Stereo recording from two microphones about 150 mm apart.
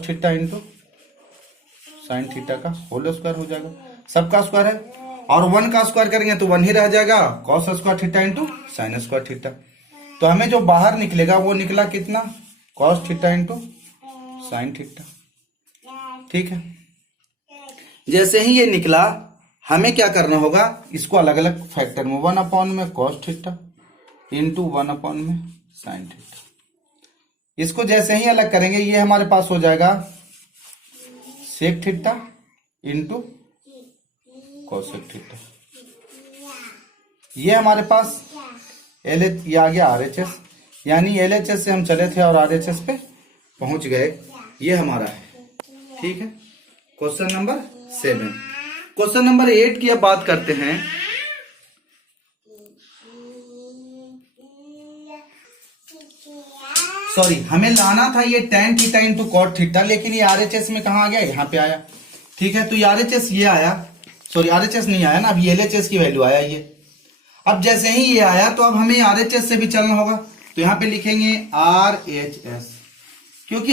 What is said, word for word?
Theta into sine theta का whole square हो जाएगा, सबका स्क्वायर है। और वन का स्क्वायर करेंगे तो वन ही रह जाएगा, cos square theta into sine square theta. तो हमें जो बाहर निकलेगा वो निकला कितना, cos theta into sine theta. ठीक है, जैसे ही ये निकला हमें क्या करना होगा, इसको अलग अलग फैक्टर में, वन अपॉन में cos theta into one upon में साइन थीटा। इसको जैसे ही अलग करेंगे ये हमारे पास हो जाएगा sec theta into cosec theta. ये हमारे पास एल एच ये आ गया आर एच एस, यानी एल एच एस से हम चले थे और आर एच एस पे पहुंच गए, ये हमारा है। ठीक है, question number seven. Question number eight की अब बात करते हैं। सॉरी, हमें लाना था ये tan theta into cot theta, लेकिन ये आरएचएस में कहा आ गया, यहाँ पे आया। ठीक है, तो ये आरएचएस ये आया, सॉरी आरएचएस नहीं आया ना, अब ये एलएचएस की वैल्यू आया ये। अब जैसे ही ये आया तो अब हमें आरएचएस से भी चलना होगा, तो यहाँ पे लिखेंगे आर एच एस, क्योंकि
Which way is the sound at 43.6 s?
75° right (ahead or behind).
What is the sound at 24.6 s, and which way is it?
Speech, 40° right (ahead or behind).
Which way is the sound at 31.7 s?
55° right (ahead or behind).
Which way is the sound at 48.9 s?
90° right.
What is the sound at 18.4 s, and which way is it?
Speech, 65° right (ahead or behind).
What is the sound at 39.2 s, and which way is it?
Speech, 60° right (ahead or behind).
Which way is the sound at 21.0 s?
45° right (ahead or behind).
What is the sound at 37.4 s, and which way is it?
Speech, 50° right (ahead or behind).